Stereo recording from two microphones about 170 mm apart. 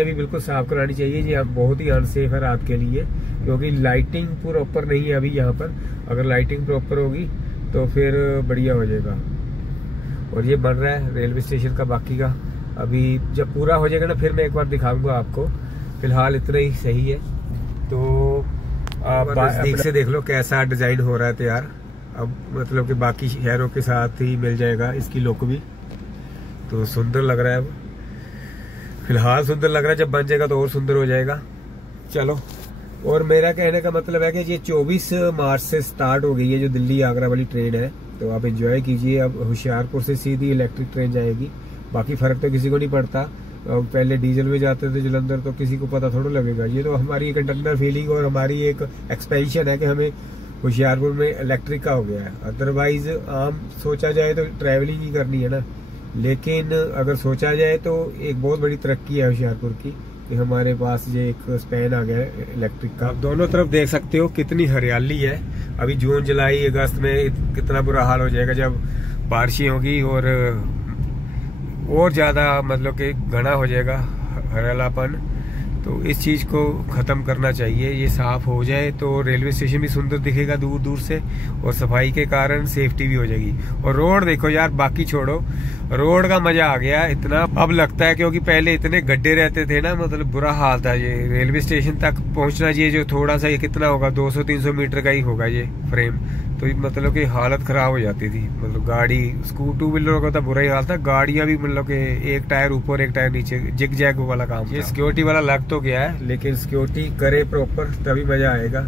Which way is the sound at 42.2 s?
20° right (ahead or behind).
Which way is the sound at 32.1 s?
35° right (ahead or behind).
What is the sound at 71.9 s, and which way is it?
Speech, 10° right (ahead or behind).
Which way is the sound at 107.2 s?
15° left (ahead or behind).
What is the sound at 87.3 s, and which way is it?
Speech, 10° right (ahead or behind).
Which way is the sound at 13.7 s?
20° right (ahead or behind).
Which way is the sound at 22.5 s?
10° right (ahead or behind).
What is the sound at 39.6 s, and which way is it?
Speech, 15° right (ahead or behind).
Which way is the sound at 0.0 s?
10° right (ahead or behind).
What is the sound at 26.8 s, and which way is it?
Speech, 10° right (ahead or behind).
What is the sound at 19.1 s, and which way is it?
Speech, 15° right (ahead or behind).